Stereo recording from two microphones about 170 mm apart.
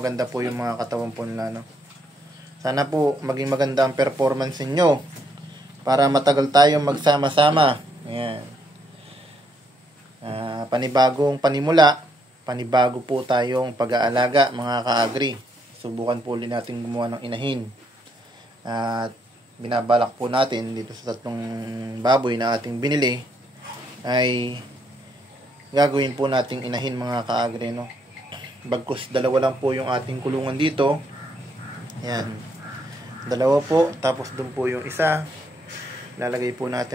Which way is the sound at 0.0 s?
20° right (ahead or behind).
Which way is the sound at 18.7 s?
25° right (ahead or behind).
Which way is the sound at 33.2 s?
20° right (ahead or behind).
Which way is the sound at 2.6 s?
20° right (ahead or behind).